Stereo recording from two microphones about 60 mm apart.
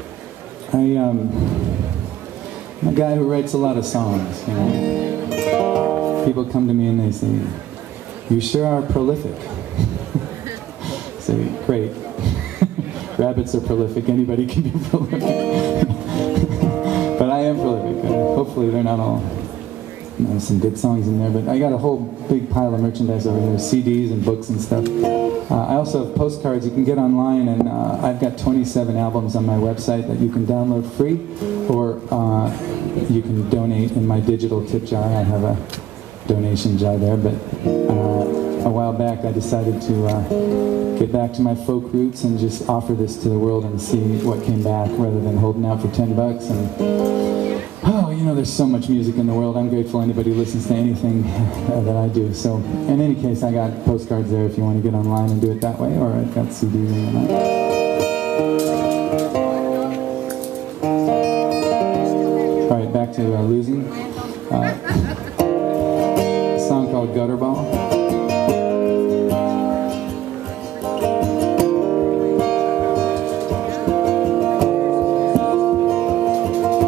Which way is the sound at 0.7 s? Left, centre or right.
Centre.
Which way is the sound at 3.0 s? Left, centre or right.
Centre.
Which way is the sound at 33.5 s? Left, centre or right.
Centre.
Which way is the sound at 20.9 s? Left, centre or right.
Centre.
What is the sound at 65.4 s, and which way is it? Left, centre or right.
Music, centre.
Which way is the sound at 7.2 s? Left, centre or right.
Centre.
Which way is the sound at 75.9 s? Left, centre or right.
Centre.